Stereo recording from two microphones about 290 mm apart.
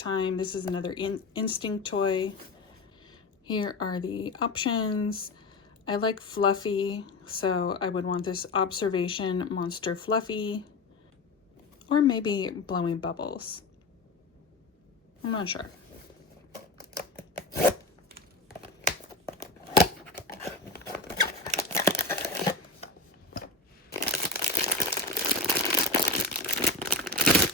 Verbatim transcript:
time. This is another in instinct toy. Here are the options. I like Fluffy, so I would want this Observation Monster Fluffy, or maybe Blowing Bubbles. I'm not sure.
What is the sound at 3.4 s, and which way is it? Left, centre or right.
Speech, centre.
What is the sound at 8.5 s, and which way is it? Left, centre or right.
Speech, centre.